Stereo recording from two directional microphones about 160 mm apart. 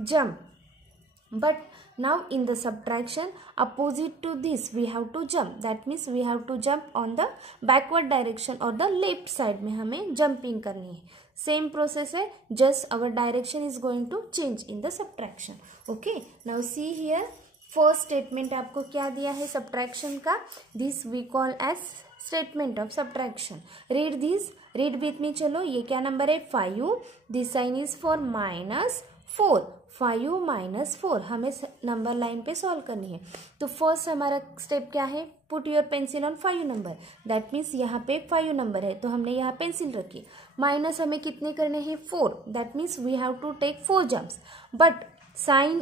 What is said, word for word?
jump. But now in the subtraction, opposite to this we have to jump. That means we have to jump on the backward direction or the left side में हमें jumping करनी है. Same process है, just our direction is going to change in the subtraction. Okay, now see here, first statement आपको क्या दिया है subtraction का? This we call as statement of subtraction. Read this, read with me. चलो, ये क्या number है? five. This sign is for minus four. Five minus four हमें नंबर लाइन पे सॉल्व करनी है. तो फर्स्ट हमारा स्टेप क्या है? Put your pencil on five number. That means यहाँ पे फाइव नंबर है तो हमने यहाँ पेंसिल रखी. माइनस हमें कितने करने हैं? Four. That means we have to take four jumps. But sign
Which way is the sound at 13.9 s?
30° right (ahead or behind).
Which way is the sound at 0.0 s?
30° right (ahead or behind).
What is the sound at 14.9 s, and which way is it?
A woman's voice, 40° right (ahead or behind).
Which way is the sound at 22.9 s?
30° right (ahead or behind).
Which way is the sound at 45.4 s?
30° right (ahead or behind).